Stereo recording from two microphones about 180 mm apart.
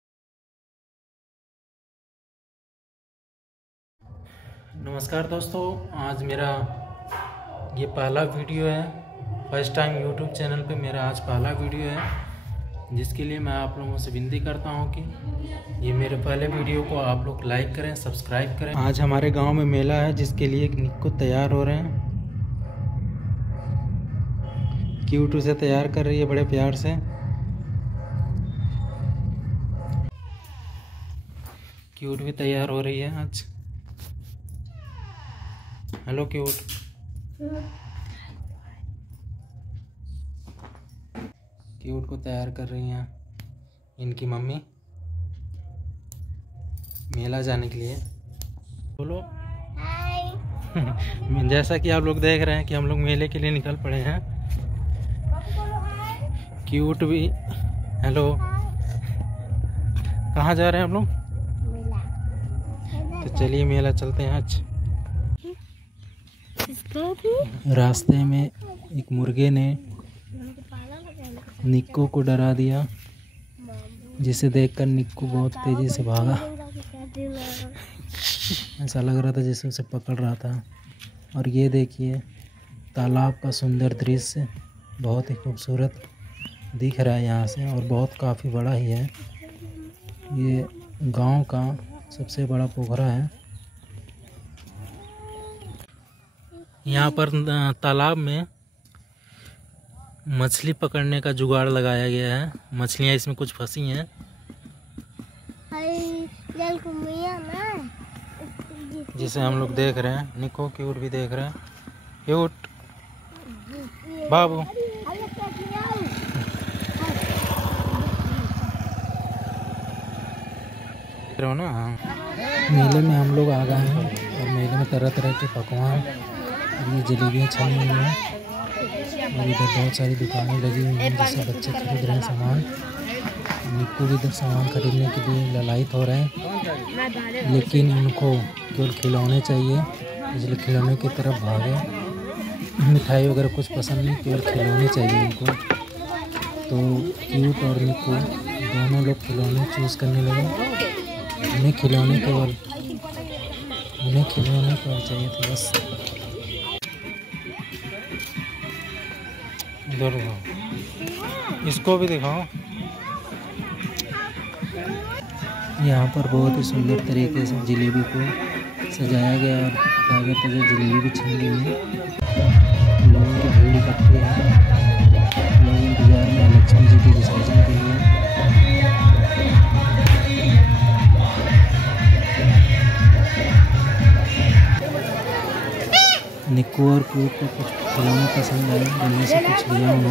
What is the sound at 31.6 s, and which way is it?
Speech, 15° left (ahead or behind).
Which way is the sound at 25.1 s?
Centre (ahead or behind).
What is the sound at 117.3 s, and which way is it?
Vehicle, 40° left (ahead or behind).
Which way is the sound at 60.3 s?
5° left (ahead or behind).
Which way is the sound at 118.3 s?
35° right (ahead or behind).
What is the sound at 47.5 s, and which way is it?
Keys jangling, 20° left (ahead or behind).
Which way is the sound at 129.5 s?
35° left (ahead or behind).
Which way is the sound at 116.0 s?
65° left (ahead or behind).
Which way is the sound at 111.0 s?
15° left (ahead or behind).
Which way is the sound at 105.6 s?
30° right (ahead or behind).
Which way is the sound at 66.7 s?
35° left (ahead or behind).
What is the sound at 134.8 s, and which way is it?
A child's voice, 30° left (ahead or behind).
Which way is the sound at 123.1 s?
Centre (ahead or behind).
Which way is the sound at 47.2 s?
20° left (ahead or behind).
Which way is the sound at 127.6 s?
35° left (ahead or behind).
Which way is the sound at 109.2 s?
5° left (ahead or behind).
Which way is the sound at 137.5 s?
Centre (ahead or behind).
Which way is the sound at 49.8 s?
Centre (ahead or behind).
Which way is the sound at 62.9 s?
5° left (ahead or behind).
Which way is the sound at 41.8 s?
20° left (ahead or behind).